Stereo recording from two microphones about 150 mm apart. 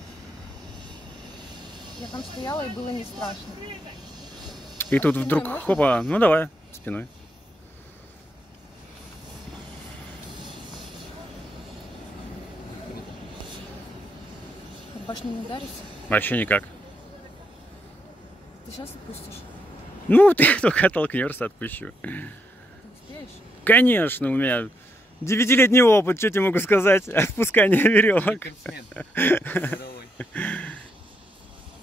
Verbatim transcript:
Я там стояла, и было не страшно. И а тут вдруг, можно? Хопа, ну давай, спиной. Башня не ударится? Вообще никак. Ты сейчас отпустишь? Ну, ты только оттолкнешься, отпущу. Ты успеешь? Конечно, у меня девятилетний опыт, что тебе могу сказать? Отпускание веревок.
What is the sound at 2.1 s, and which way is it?
Speech, 30° left (ahead or behind).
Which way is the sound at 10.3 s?
30° right (ahead or behind).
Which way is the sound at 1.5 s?
30° right (ahead or behind).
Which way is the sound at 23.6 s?
10° left (ahead or behind).